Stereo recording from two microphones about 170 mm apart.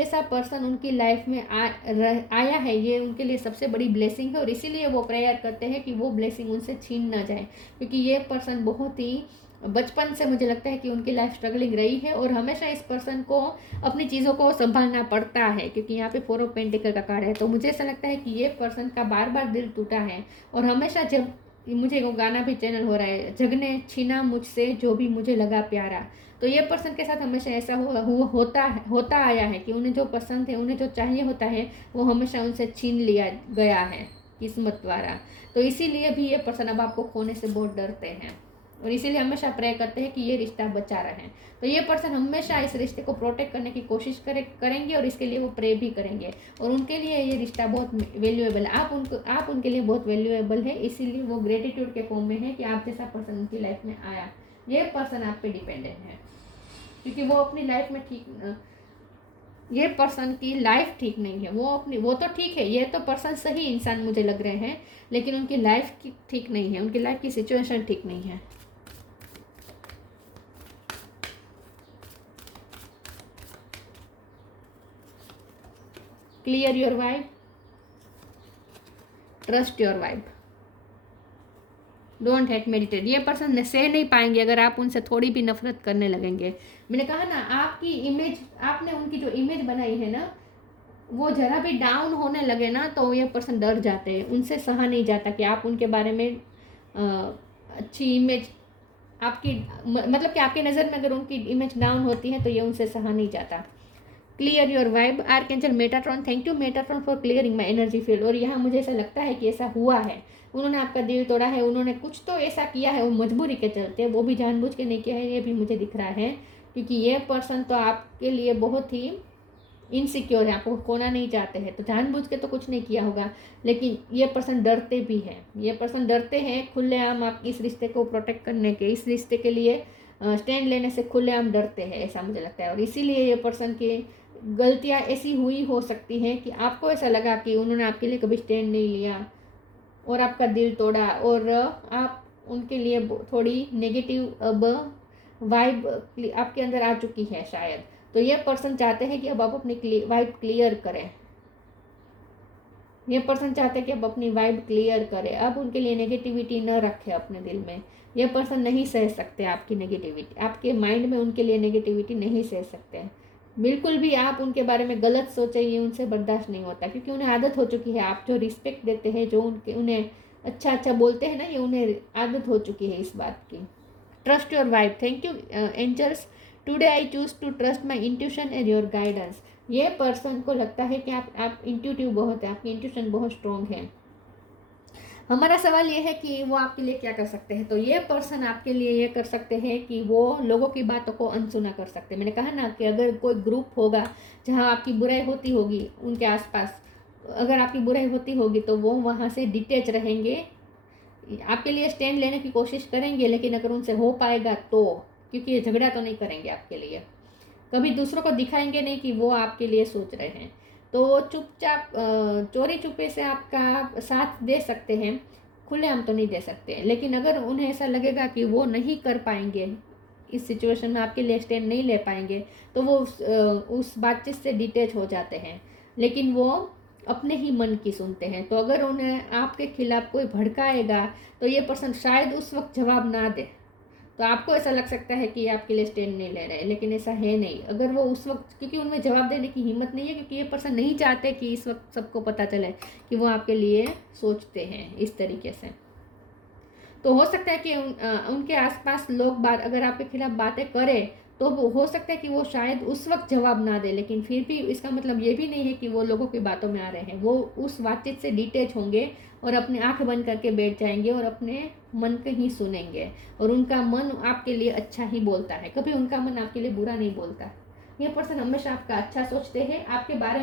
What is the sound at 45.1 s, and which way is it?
A woman's voice, 55° left (ahead or behind).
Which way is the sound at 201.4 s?
45° left (ahead or behind).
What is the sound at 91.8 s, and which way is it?
A woman's voice, 60° left (ahead or behind).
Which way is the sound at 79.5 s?
50° left (ahead or behind).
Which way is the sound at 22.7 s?
50° left (ahead or behind).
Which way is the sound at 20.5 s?
50° left (ahead or behind).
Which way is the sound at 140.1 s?
40° left (ahead or behind).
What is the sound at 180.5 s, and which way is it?
Speech, 45° left (ahead or behind).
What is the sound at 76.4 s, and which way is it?
A woman's voice, 45° left (ahead or behind).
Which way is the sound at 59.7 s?
60° left (ahead or behind).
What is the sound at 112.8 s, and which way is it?
A woman's voice, 45° left (ahead or behind).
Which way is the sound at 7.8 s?
50° left (ahead or behind).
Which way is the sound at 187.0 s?
75° left (ahead or behind).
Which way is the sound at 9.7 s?
50° left (ahead or behind).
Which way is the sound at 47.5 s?
50° left (ahead or behind).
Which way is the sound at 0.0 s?
45° left (ahead or behind).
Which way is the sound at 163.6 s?
45° left (ahead or behind).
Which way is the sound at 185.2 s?
50° left (ahead or behind).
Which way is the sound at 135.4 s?
40° left (ahead or behind).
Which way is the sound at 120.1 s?
40° left (ahead or behind).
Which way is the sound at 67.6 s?
55° left (ahead or behind).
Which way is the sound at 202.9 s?
45° left (ahead or behind).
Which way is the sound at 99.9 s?
50° left (ahead or behind).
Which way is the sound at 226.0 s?
45° left (ahead or behind).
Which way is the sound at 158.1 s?
45° left (ahead or behind).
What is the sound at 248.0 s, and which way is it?
A woman's voice, 50° left (ahead or behind).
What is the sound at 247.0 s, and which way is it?
A woman's voice, 50° left (ahead or behind).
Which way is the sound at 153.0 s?
45° left (ahead or behind).